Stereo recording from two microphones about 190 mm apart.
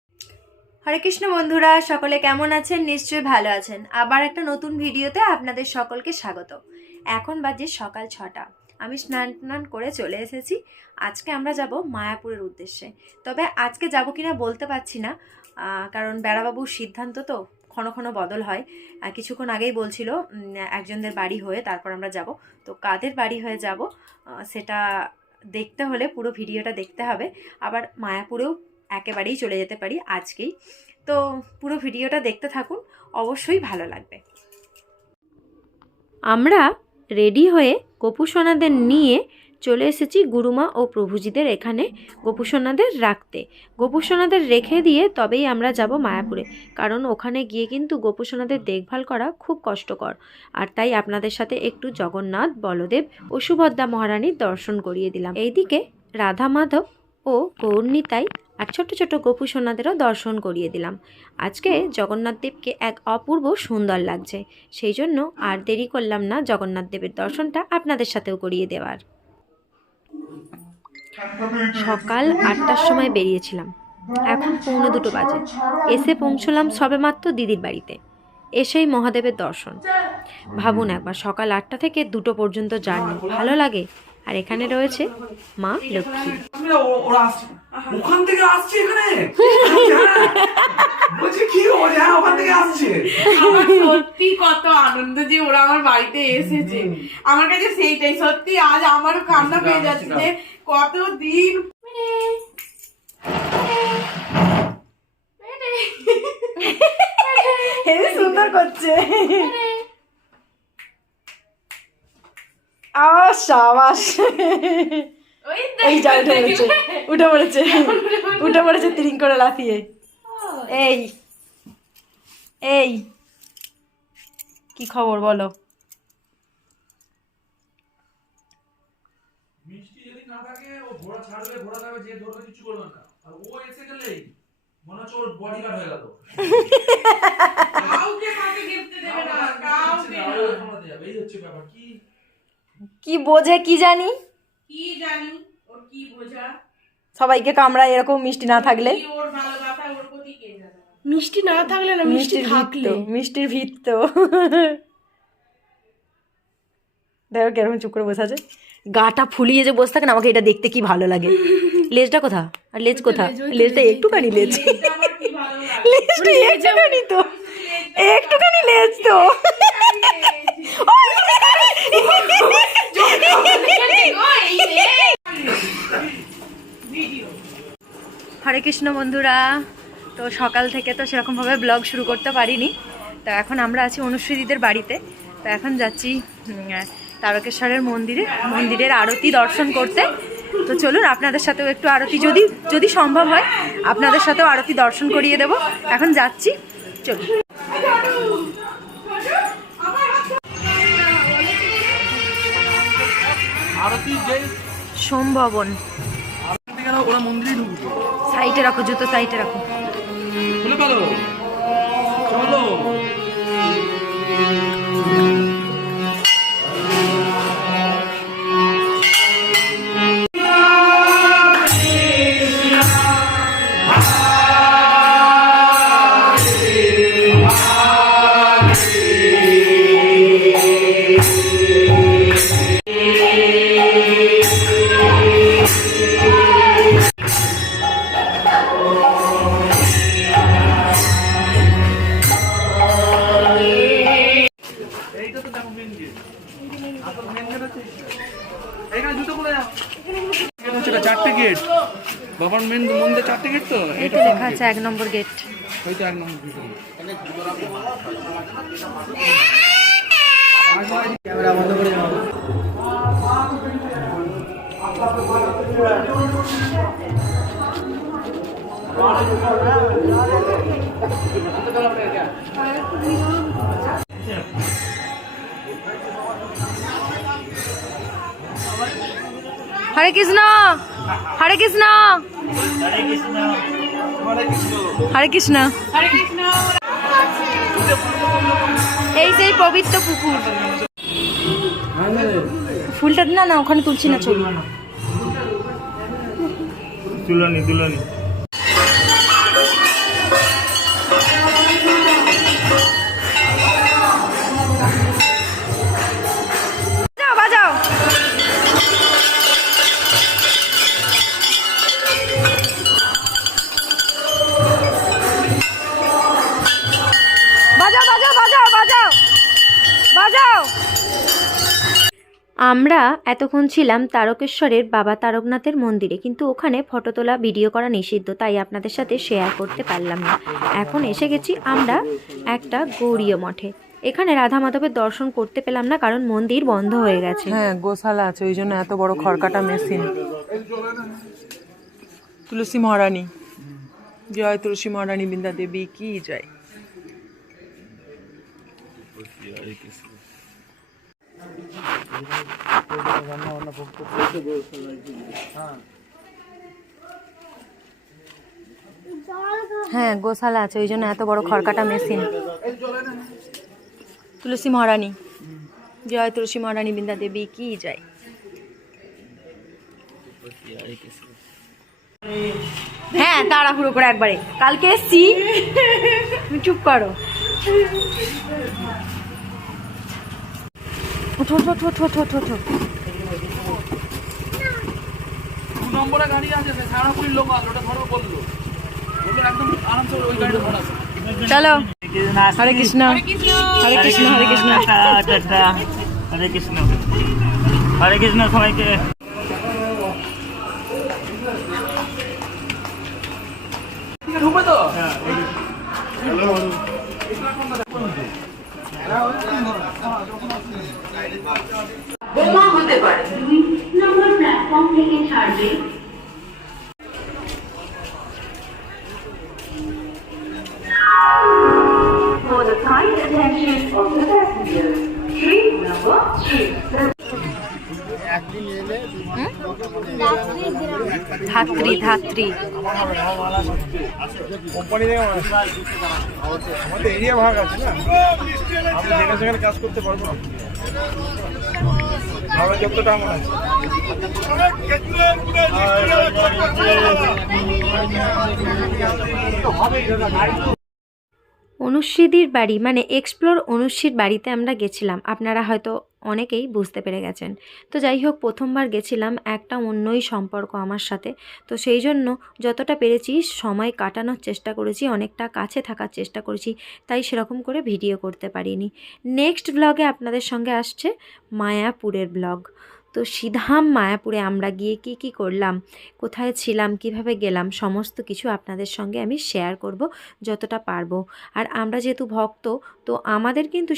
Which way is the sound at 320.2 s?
5° left (ahead or behind).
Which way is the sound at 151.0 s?
60° right (ahead or behind).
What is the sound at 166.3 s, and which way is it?
Speech, 15° right (ahead or behind).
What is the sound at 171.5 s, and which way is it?
Speech, centre (ahead or behind).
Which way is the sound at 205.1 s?
Centre (ahead or behind).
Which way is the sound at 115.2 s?
Centre (ahead or behind).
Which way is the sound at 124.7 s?
5° right (ahead or behind).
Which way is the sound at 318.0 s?
20° left (ahead or behind).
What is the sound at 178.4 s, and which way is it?
Speech, 10° right (ahead or behind).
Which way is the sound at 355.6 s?
45° left (ahead or behind).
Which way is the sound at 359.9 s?
20° right (ahead or behind).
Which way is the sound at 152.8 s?
15° right (ahead or behind).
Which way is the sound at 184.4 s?
5° right (ahead or behind).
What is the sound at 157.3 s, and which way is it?
Speech, 10° right (ahead or behind).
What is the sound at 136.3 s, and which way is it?
Laughter, 10° right (ahead or behind).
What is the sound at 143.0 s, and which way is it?
Speech, 10° right (ahead or behind).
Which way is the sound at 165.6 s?
15° right (ahead or behind).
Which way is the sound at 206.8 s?
70° right (ahead or behind).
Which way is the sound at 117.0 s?
Centre (ahead or behind).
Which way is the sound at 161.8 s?
25° right (ahead or behind).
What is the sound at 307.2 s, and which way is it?
Music, centre (ahead or behind).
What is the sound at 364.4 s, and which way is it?
A woman's voice, centre (ahead or behind).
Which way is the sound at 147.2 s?
10° right (ahead or behind).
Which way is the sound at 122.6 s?
Centre (ahead or behind).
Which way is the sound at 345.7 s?
5° right (ahead or behind).